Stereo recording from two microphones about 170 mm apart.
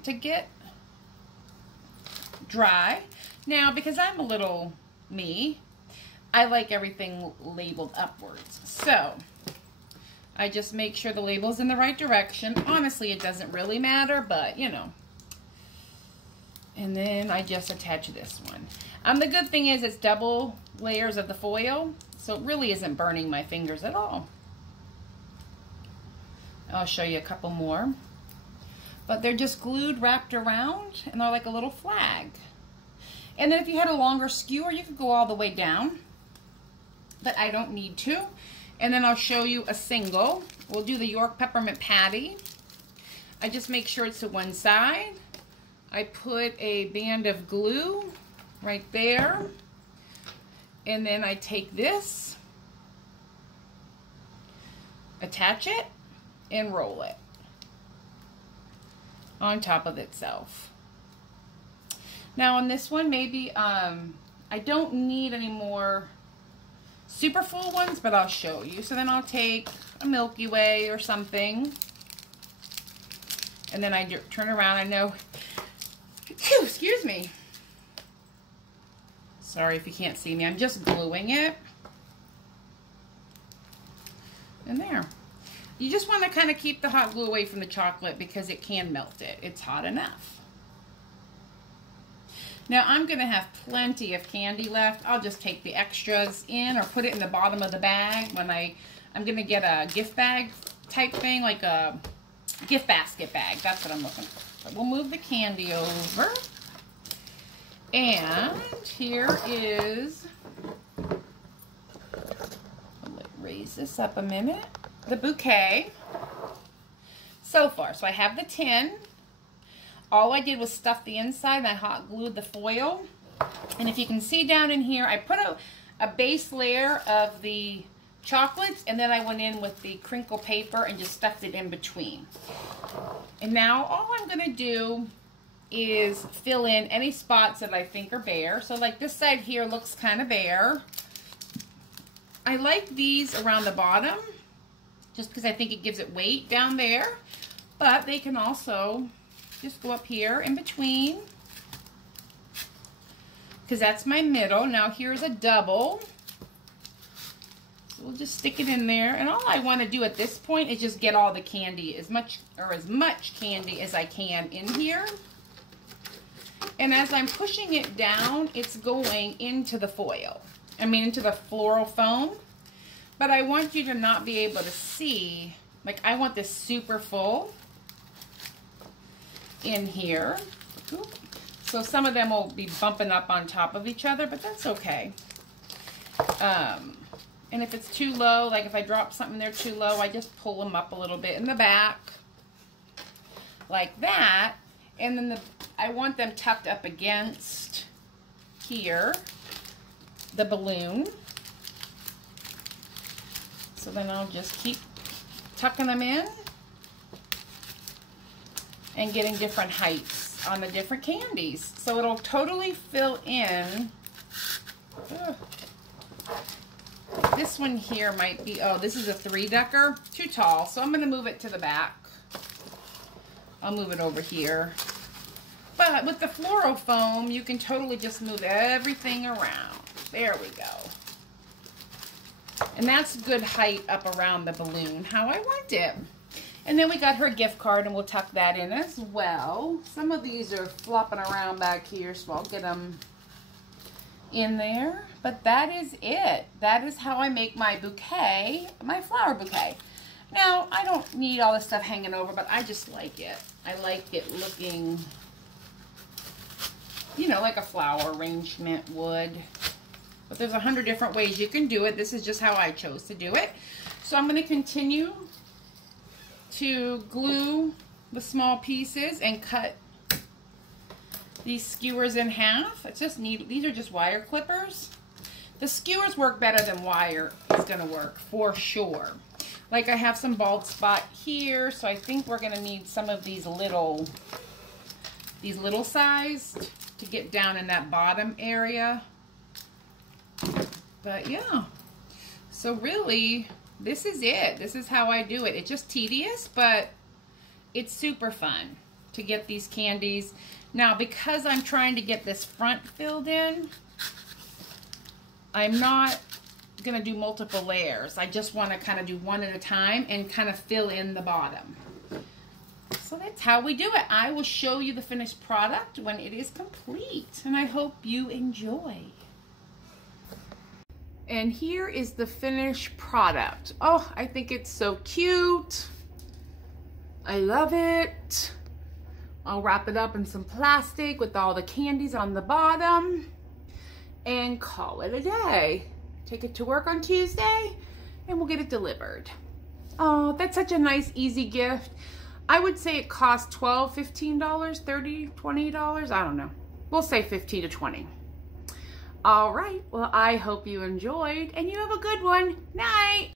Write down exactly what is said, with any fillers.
to get dry. Now, because I'm a little me, I like everything labeled upwards. So I just make sure the label's in the right direction. Honestly, it doesn't really matter, but you know. And then I just attach this one. Um, the good thing is it's double layers of the foil, so it really isn't burning my fingers at all. I'll show you a couple more. But they're just glued, wrapped around, and they're like a little flag. And then if you had a longer skewer, you could go all the way down, but I don't need to. And then I'll show you a single. We'll do the York Peppermint Patty. I just make sure it's to one side. I put a band of glue right there. And then I take this, attach it, and roll it on top of itself. Now on this one, maybe um, I don't need any more super full ones, but I'll show you. So then I'll take a Milky Way or something, and then I turn around. I know, excuse me. Sorry if you can't see me. I'm just gluing it. And there. You just want to kind of keep the hot glue away from the chocolate because it can melt it. It's hot enough. Now I'm going to have plenty of candy left. I'll just take the extras in or put it in the bottom of the bag when I, I'm going to get a gift bag type thing, like a gift basket bag. That's what I'm looking for. So we'll move the candy over. And here is, let's raise this up a minute, the bouquet so far. So I have the tin. All I did was stuff the inside and I hot glued the foil. And if you can see down in here, I put a, a base layer of the chocolates and then I went in with the crinkle paper and just stuffed it in between. And now all I'm going to do is fill in any spots that I think are bare. So like this side here looks kind of bare. I like these around the bottom just because I think it gives it weight down there. But they can also just go up here in between because that's my middle. Now here's a double. So we'll just stick it in there. And all I want to do at this point is just get all the candy, as much or as much candy as I can in here. And as I'm pushing it down, it's going into the foil. I mean, into the floral foam. But I want you to not be able to see. Like, I want this super full in here. So some of them will be bumping up on top of each other, but that's okay. Um, and if it's too low, like if I drop something there too low, I just pull them up a little bit in the back. like that. And then the, I want them tucked up against here, the balloon. So then I'll just keep tucking them in and getting different heights on the different candies. So it'll totally fill in. Ugh. This one here might be, oh, this is a three decker, too tall. So I'm gonna move it to the back. I'll move it over here. But with the Fluorofoam, you can totally just move everything around. There we go. And that's good height up around the balloon, how I want it. And then we got her gift card, and we'll tuck that in as well. Some of these are flopping around back here, so I'll get them in there. But that is it. That is how I make my bouquet, my flower bouquet. Now, I don't need all this stuff hanging over, but I just like it. I like it looking, you know, like a flower arrangement would. But there's a hundred different ways you can do it. This is just how I chose to do it. So I'm going to continue to glue the small pieces and cut these skewers in half. It's just neat. These are just wire clippers. The skewers work better than wire is going to work for sure. Like I have some bald spot here, so I think we're going to need some of these little, these little sized to get down in that bottom area. But yeah, so really, this is it. This is how I do it. It's just tedious, but it's super fun to get these candies. Now, because I'm trying to get this front filled in, I'm not going to do multiple layers. I just want to kind of do one at a time and kind of fill in the bottom. So that's how we do it. I will show you the finished product when it is complete, and I hope you enjoy. And here is the finished product. Oh, I think it's so cute. I love it. I'll wrap it up in some plastic with all the candies on the bottom and call it a day. Take it to work on Tuesday and we'll get it delivered. Oh, that's such a nice, easy gift. I would say it costs twelve dollars, fifteen dollars, thirty dollars, twenty dollars. I don't know. We'll say fifteen to twenty. All right, well, I hope you enjoyed, and you have a good one. Night.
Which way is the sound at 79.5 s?
55° left (ahead or behind).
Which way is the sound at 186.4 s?
45° left (ahead or behind).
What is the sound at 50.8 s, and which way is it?
A woman's voice, 55° left (ahead or behind).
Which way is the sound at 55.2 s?
50° left (ahead or behind).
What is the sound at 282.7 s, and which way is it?
A woman's voice, 30° left (ahead or behind).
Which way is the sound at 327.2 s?
Centre (ahead or behind).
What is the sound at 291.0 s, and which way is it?
A woman's voice, 55° left (ahead or behind).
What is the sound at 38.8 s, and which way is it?
Speech, 50° left (ahead or behind).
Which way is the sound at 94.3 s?
45° left (ahead or behind).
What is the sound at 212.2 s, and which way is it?
Speech, 40° left (ahead or behind).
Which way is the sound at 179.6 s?
45° left (ahead or behind).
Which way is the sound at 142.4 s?
50° left (ahead or behind).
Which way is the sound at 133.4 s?
45° left (ahead or behind).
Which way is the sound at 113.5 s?
45° left (ahead or behind).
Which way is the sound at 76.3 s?
55° left (ahead or behind).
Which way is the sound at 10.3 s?
55° left (ahead or behind).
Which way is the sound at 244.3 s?
25° left (ahead or behind).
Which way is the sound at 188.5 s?
45° left (ahead or behind).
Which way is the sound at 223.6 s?
50° left (ahead or behind).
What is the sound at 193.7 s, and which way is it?
Speech, 45° left (ahead or behind).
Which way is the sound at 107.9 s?
50° left (ahead or behind).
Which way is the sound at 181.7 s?
40° left (ahead or behind).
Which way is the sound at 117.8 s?
45° left (ahead or behind).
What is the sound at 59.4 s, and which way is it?
A woman's voice, 50° left (ahead or behind).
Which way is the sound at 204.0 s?
40° left (ahead or behind).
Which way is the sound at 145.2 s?
55° left (ahead or behind).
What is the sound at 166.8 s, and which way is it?
Speech, 50° left (ahead or behind).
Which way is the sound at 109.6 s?
50° left (ahead or behind).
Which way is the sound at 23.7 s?
45° left (ahead or behind).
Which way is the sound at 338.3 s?
Centre (ahead or behind).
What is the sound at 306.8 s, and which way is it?
Speech, 45° left (ahead or behind).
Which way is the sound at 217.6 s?
45° left (ahead or behind).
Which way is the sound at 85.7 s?
55° left (ahead or behind).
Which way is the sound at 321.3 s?
5° left (ahead or behind).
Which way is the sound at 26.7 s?
45° left (ahead or behind).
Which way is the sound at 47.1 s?
60° left (ahead or behind).